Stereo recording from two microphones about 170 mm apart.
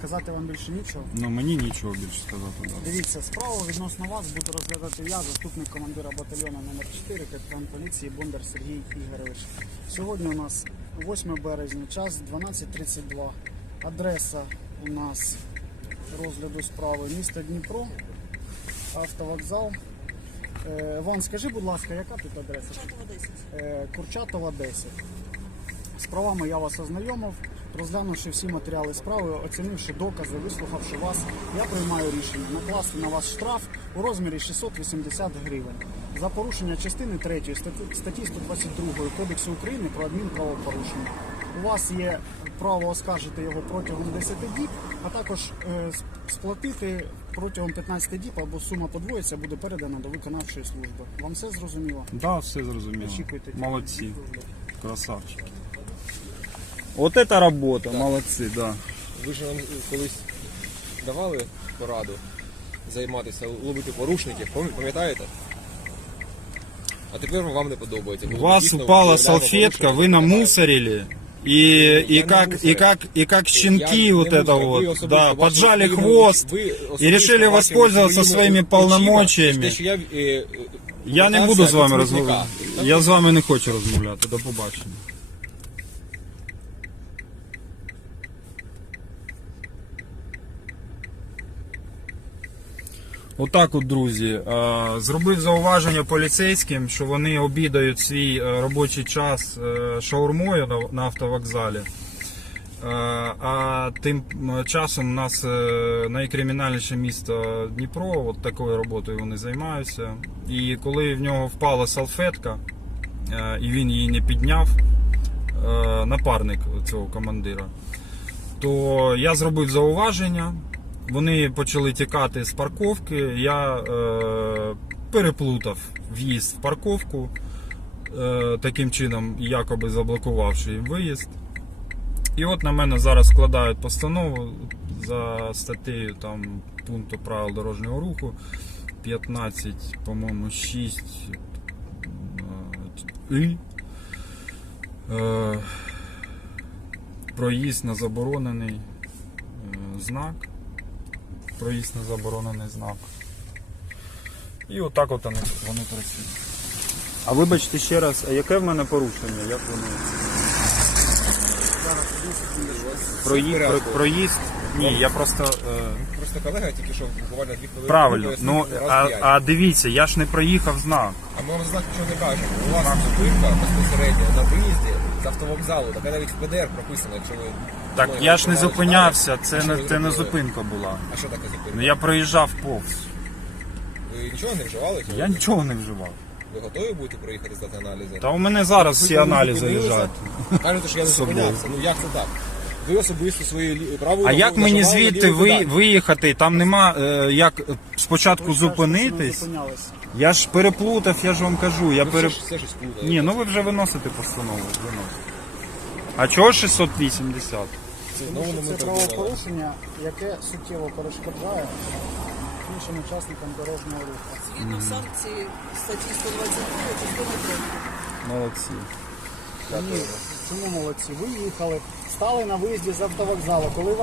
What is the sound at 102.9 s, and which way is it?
Speech, 5° right (ahead or behind).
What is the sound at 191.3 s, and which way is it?
Speech, 40° right (ahead or behind).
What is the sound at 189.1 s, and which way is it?
Speech, 15° right (ahead or behind).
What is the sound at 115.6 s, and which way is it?
Speech, centre (ahead or behind).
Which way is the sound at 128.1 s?
Centre (ahead or behind).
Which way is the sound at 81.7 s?
20° right (ahead or behind).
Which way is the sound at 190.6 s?
30° right (ahead or behind).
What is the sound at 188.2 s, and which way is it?
Speech, 5° left (ahead or behind).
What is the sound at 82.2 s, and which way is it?
Speech, 40° right (ahead or behind).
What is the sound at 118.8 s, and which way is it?
Speech, 10° right (ahead or behind).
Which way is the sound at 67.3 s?
30° right (ahead or behind).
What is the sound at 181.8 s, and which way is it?
Speech, centre (ahead or behind).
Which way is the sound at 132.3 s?
Centre (ahead or behind).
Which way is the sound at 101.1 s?
10° right (ahead or behind).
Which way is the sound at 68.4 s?
45° right (ahead or behind).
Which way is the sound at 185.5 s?
5° left (ahead or behind).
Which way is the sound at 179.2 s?
Centre (ahead or behind).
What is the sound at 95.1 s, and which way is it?
Speech, 15° right (ahead or behind).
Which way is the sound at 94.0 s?
10° left (ahead or behind).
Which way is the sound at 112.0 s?
5° right (ahead or behind).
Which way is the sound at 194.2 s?
25° right (ahead or behind).